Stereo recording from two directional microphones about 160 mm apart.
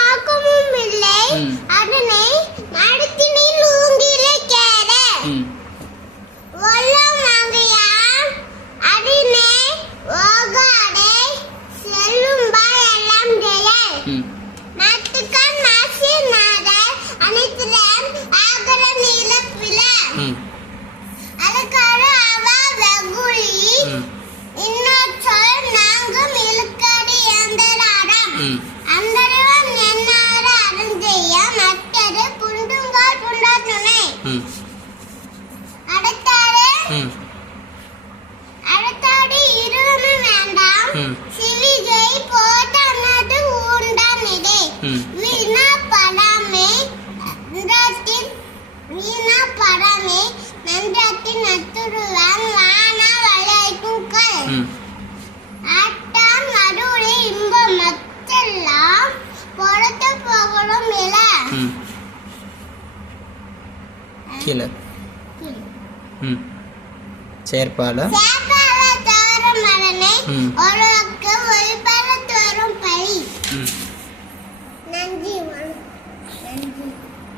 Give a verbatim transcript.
ஆக்கமும் இல்லை அதனை மரத்தினில் ஊங்கியிருக்கிற வல்லமையா அதனை ஓகாடை செல்லும்பா எல்லாம் ஜெய நாட்டுக்கான் நாசி நாட அனைத்திலும் ஆகர நீலப்பில அதுக்காக அவ வெகுளி இன்னொரு சொல் நாங்கும் இழுக்கடி எந்தராடம் அந்தரவன் என்னார அருந்தைய மற்றது புண்டுங்கால் புண்டா துணை அடுத்தாரு அடுத்தாடு இருவனும் வேண்டாம் சிவிகை போட்டனது ஊண்டான் இடை வீணா படாமே நன்றாத்தின் வீணா படாமே நன்றாத்தின் நத்துருவான் வானா வளைக்கும் கல் ஆட்டான் நடுவுரை இன்பம் மத்தெல்லாம் பொறுத்து போகணும் இல கீழே சேர்ப்பால சேர்ப்பால தோறும் மரணை ஒருவருக்கு ஒளிப்பால தோறும் பழி நன்றி நன்றி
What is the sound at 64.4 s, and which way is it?
A man's voice, 20° left (ahead or behind).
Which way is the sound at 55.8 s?
25° left (ahead or behind).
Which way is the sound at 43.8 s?
20° left (ahead or behind).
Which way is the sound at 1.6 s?
15° left (ahead or behind).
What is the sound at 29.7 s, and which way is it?
Child singing, 25° left (ahead or behind).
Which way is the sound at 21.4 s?
20° left (ahead or behind).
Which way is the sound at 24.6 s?
20° left (ahead or behind).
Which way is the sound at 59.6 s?
25° left (ahead or behind).